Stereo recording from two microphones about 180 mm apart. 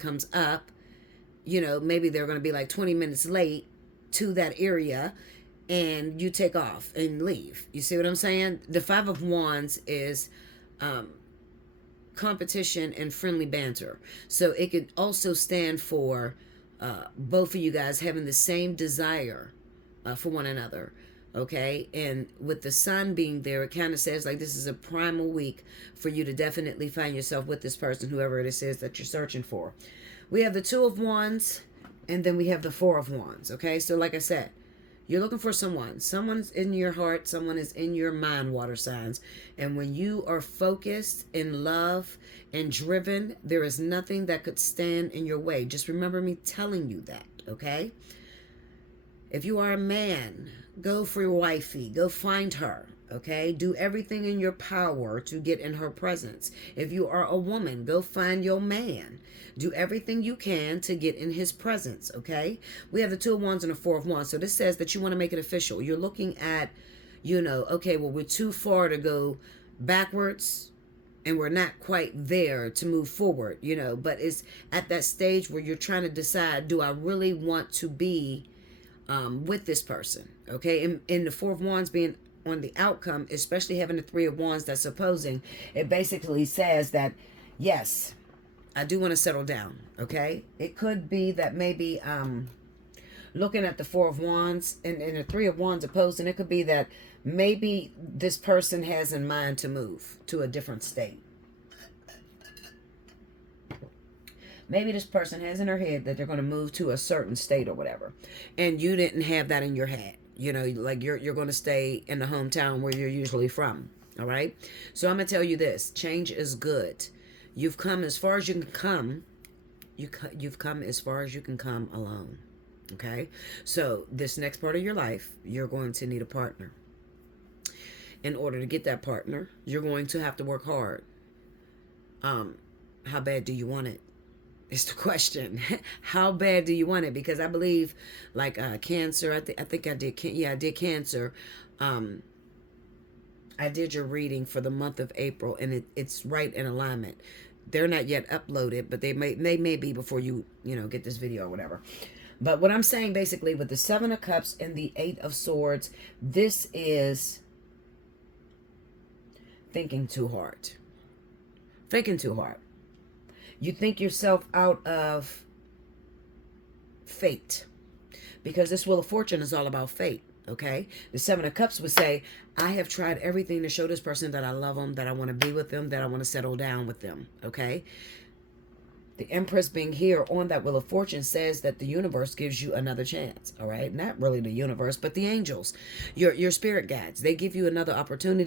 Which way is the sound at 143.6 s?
60° right (ahead or behind).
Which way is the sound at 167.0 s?
60° right (ahead or behind).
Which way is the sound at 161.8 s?
60° right (ahead or behind).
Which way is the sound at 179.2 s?
50° right (ahead or behind).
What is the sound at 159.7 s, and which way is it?
Speech, 55° right (ahead or behind).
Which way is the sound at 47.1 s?
60° right (ahead or behind).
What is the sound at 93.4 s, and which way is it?
Speech, 55° right (ahead or behind).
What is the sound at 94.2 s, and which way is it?
Speech, 55° right (ahead or behind).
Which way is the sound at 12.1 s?
60° right (ahead or behind).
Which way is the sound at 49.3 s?
65° right (ahead or behind).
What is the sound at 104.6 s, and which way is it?
Speech, 55° right (ahead or behind).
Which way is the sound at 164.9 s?
60° right (ahead or behind).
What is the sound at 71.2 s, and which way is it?
Speech, 60° right (ahead or behind).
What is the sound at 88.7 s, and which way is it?
Speech, 65° right (ahead or behind).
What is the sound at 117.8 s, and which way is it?
Speech, 65° right (ahead or behind).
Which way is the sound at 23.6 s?
60° right (ahead or behind).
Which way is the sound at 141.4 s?
65° right (ahead or behind).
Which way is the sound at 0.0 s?
60° right (ahead or behind).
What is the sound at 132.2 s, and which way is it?
Speech, 65° right (ahead or behind).